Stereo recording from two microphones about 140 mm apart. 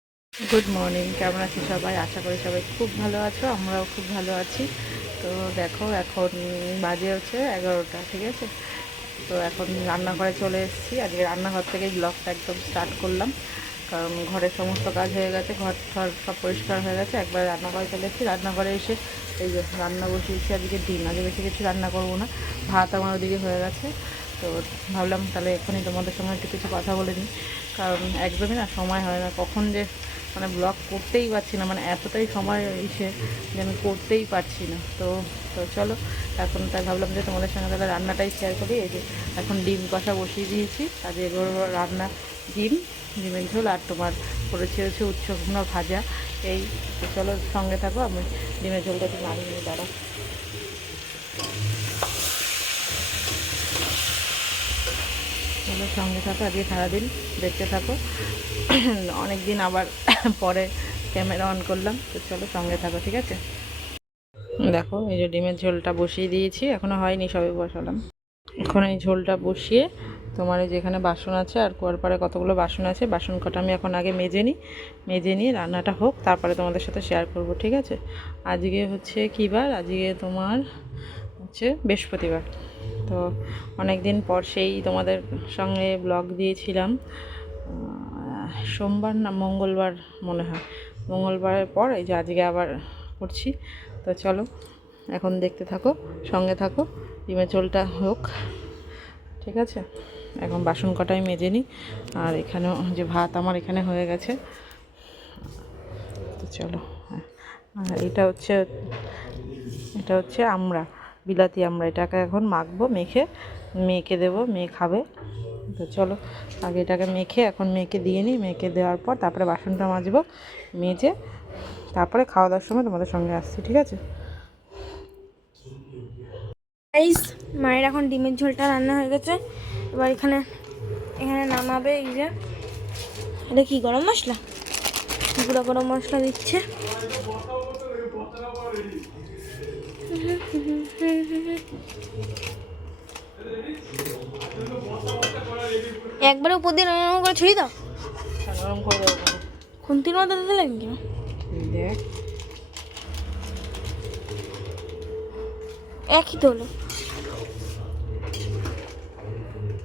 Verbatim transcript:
Good morning, কেমন আছো সবাই? আশা করি সবাই খুব ভালো আছো, আমরাও খুব ভালো আছি। তো দেখো এখন বাজে হচ্ছে এগারোটা, ঠিক আছে। তো এখন রান্নাঘরে চলে এসেছি। আজকে রান্নাঘর থেকে ব্লগটা একদম স্টার্ট করলাম, কারণ ঘরের সমস্ত কাজ হয়ে গেছে, ঘর ঠর সব পরিষ্কার হয়ে গেছে। একবার রান্নাঘরে চলে এসেছি। রান্নাঘরে এসে এই যে রান্না বসিয়েছি আজকে ডিম। আজকে বেশি কিছু রান্না করবো না, ভাত আমার ওদিকে হয়ে গেছে। তো ভাবলাম তাহলে এখনই তোমাদের সঙ্গে একটু কিছু কথা বলে নিই, কারণ একদমই না সময় হয় না। কখন যে মানে ব্লগ করতেই পারছি না, মানে এতটাই সময় এসে যে আমি করতেই পারছি না। তো তো চলো এখন তাই ভাবলাম যে তোমাদের সঙ্গে তাহলে রান্নাটাই শেয়ার করি। এই যে এখন ডিম কষা বসিয়ে দিয়েছি। আজ এগুলো রান্না ডিম, ডিমের ঝোল, আর তোমার করেছি হচ্ছে উচ্চ কুমড়ো ভাজা। এই তো চলো সঙ্গে থাকো, আমি ডিমের ঝোলটা একটু নাড়িয়ে নিয়ে দাঁড়াও। চলো সঙ্গে থাকো, আজকে সারাদিন দেখতে থাকো। অনেক দিন আবার পরে ক্যামেরা অন করলাম, তো চলো সঙ্গে থাকো, ঠিক আছে। দেখো এই যে ডিমের ঝোলটা বসিয়ে দিয়েছি, এখনও হয়নি, সবে বসালাম। এখন এই ঝোলটা বসিয়ে তোমার এই যেখানে বাসন আছে আর কুয়ার পাড়ে কতগুলো বাসন আছে, বাসন কটা আমি এখন আগে মেজে নিই। মেজে নিয়ে রান্নাটা হোক, তারপরে তোমাদের সাথে শেয়ার করব, ঠিক আছে। আজকে হচ্ছে কী বার? আজকে তোমার হচ্ছে বৃহস্পতিবার। তো অনেক দিন পর সেই তোমাদের সঙ্গে ব্লগ দিয়েছিলাম সোমবার না মঙ্গলবার মনে হয়, মঙ্গলবারের পর এই যে আজকে আবার করছি। তো চলো এখন দেখতে থাকো, সঙ্গে থাকো, ডিমের ঝোলটা হোক, ঠিক আছে। এখন বাসন কটাই মেজে নিই, আর এখানেও যে ভাত আমার এখানে হয়ে গেছে। তো চলো, আর এটা হচ্ছে এটা হচ্ছে আমরা বিলাতি আমরা, এটাকে এখন মাখবো, মেখে মেখে দেবো, মেয়ে খাবে। তো চলো আগে এটাকে মেখে এখন মেখে দিয়ে নিই। মেখে দেওয়ার পর তারপরে বাসনটা মাজবো, মেজে তারপরে খাওয়া দাওয়ার সময় তোমাদের সঙ্গে আসছি, ঠিক আছে। মায়ের এখন ডিমের ঝোলটা রান্না হয়ে গেছে। এবার এখানে এখানে নামাবে। এই যে এটা কি গরম মশলা, গুঁড়ো গরম মশলা দিচ্ছে। একবারে উপর দিয়ে নরম করে ছড়িয়ে দাও, নরম করে দেবো। খুন্তির মতো দিতে লাগবে কেন? দেখ একই তো হলো।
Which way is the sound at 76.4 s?
Centre (ahead or behind).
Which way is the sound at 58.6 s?
10° right (ahead or behind).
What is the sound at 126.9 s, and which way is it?
A woman's voice, centre (ahead or behind).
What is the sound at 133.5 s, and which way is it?
A woman's voice, 40° right (ahead or behind).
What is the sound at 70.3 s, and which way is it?
Speech, 20° right (ahead or behind).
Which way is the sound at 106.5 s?
Centre (ahead or behind).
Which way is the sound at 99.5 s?
15° right (ahead or behind).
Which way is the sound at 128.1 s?
20° right (ahead or behind).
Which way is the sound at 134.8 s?
35° right (ahead or behind).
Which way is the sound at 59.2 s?
Centre (ahead or behind).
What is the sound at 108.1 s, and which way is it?
Speech, centre (ahead or behind).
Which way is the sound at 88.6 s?
10° right (ahead or behind).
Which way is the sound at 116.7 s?
5° right (ahead or behind).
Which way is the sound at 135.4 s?
20° right (ahead or behind).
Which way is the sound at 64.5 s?
Centre (ahead or behind).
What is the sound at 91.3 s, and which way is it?
Speech, 10° right (ahead or behind).